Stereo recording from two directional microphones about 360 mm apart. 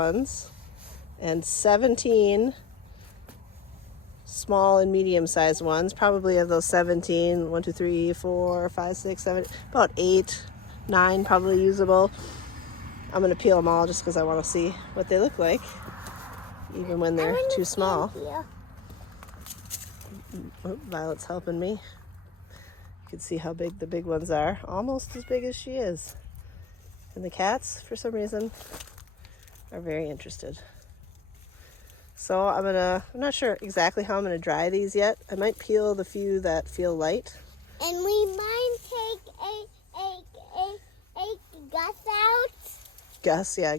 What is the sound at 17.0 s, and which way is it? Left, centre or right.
Speech, centre.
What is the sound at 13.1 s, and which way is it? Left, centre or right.
Speech, centre.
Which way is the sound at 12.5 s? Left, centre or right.
Right.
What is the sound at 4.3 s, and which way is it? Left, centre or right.
Speech, centre.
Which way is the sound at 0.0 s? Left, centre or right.
Centre.